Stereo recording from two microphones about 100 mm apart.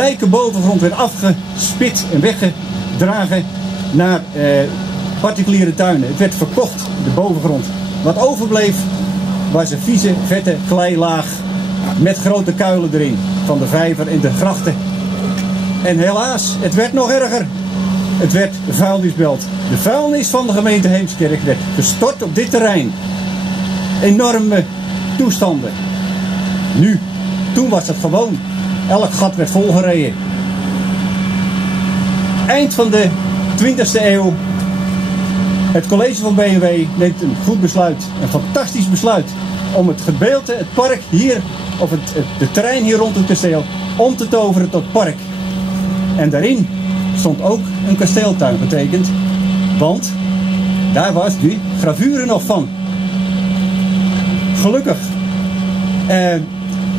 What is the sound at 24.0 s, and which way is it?
Speech, 20° left (ahead or behind).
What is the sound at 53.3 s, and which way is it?
Vehicle, 60° left (ahead or behind).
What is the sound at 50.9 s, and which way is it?
Speech, 20° left (ahead or behind).